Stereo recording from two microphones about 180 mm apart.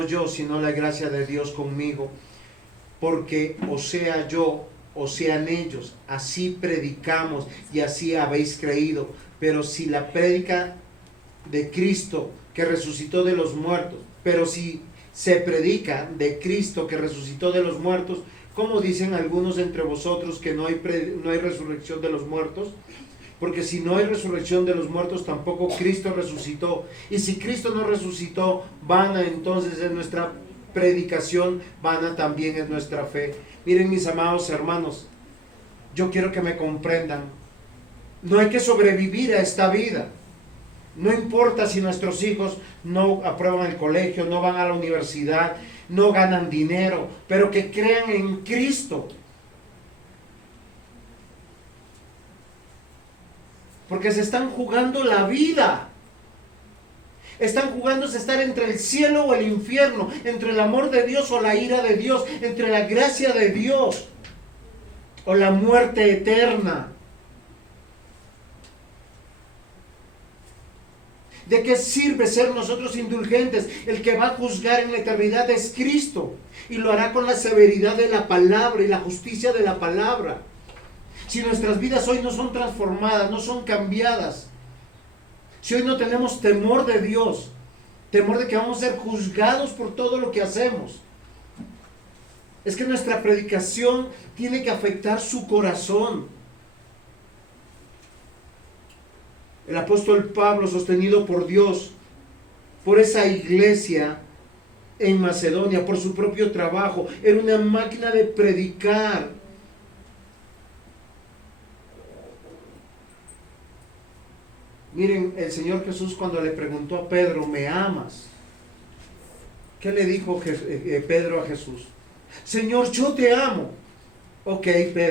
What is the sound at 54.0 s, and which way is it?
A man's voice, 50° right (ahead or behind).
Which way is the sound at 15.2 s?
50° right (ahead or behind).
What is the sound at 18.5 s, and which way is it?
A man's voice, 50° right (ahead or behind).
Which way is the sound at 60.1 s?
50° right (ahead or behind).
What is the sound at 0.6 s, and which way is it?
A man's voice, 50° right (ahead or behind).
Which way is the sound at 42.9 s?
50° right (ahead or behind).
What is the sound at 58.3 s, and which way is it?
A man's voice, 50° right (ahead or behind).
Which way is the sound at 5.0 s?
50° right (ahead or behind).